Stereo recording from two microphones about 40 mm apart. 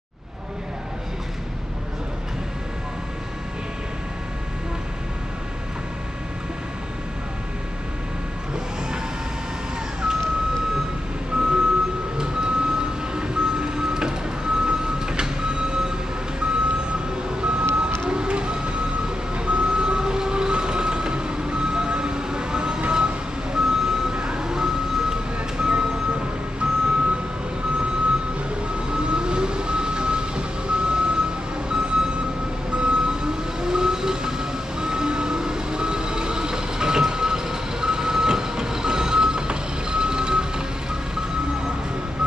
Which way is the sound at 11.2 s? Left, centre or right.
Right.